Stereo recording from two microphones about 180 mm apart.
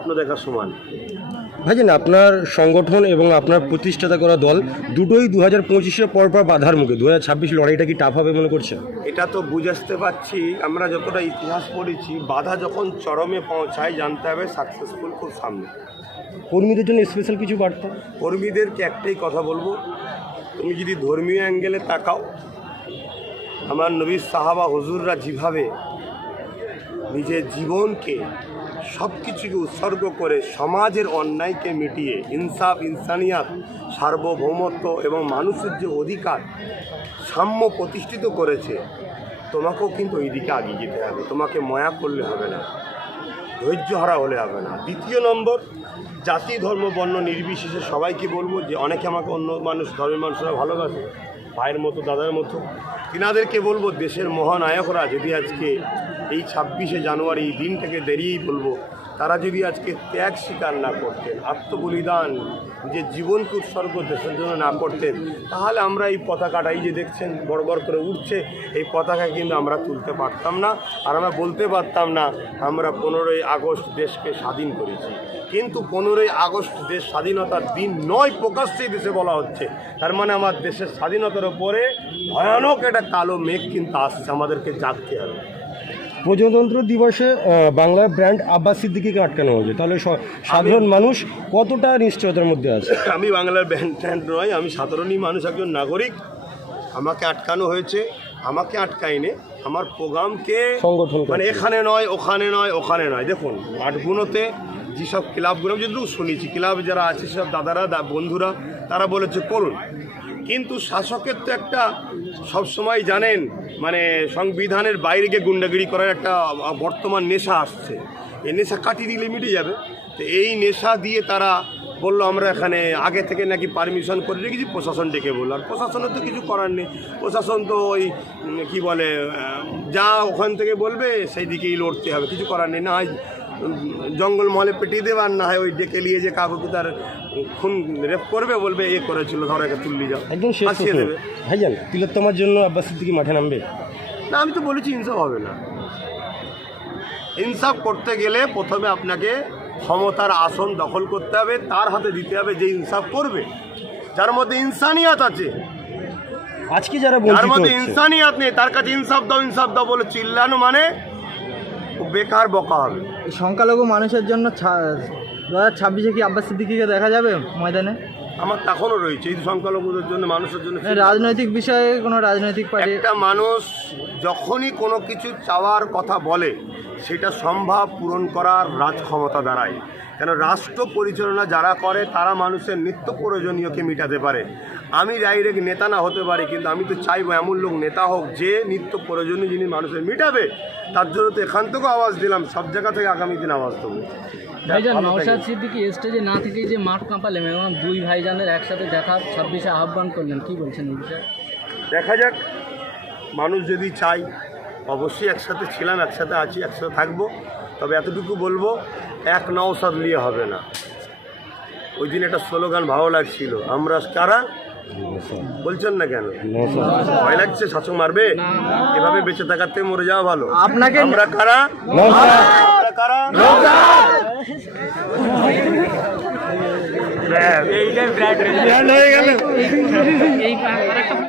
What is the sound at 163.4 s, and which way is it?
A man's voice, 20° right (ahead or behind).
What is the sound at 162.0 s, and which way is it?
Speech, 10° left (ahead or behind).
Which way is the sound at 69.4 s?
10° left (ahead or behind).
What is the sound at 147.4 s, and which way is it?
A man's voice, 5° left (ahead or behind).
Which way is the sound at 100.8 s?
35° left (ahead or behind).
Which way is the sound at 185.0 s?
10° left (ahead or behind).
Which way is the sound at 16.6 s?
50° left (ahead or behind).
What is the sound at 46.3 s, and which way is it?
A man's voice, 5° left (ahead or behind).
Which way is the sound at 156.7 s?
45° left (ahead or behind).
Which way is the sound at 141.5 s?
50° left (ahead or behind).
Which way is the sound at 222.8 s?
15° left (ahead or behind).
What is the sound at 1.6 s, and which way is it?
A man's voice, 65° left (ahead or behind).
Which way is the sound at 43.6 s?
10° left (ahead or behind).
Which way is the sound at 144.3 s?
10° left (ahead or behind).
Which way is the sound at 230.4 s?
Centre (ahead or behind).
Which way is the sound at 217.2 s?
15° left (ahead or behind).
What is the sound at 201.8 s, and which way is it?
A man's voice, 15° left (ahead or behind).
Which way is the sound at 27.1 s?
10° left (ahead or behind).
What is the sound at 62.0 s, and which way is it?
A man's voice, 5° left (ahead or behind).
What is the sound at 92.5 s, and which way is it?
A man's voice, 60° left (ahead or behind).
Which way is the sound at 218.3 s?
60° left (ahead or behind).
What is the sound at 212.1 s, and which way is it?
Speech, 10° left (ahead or behind).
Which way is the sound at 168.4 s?
10° left (ahead or behind).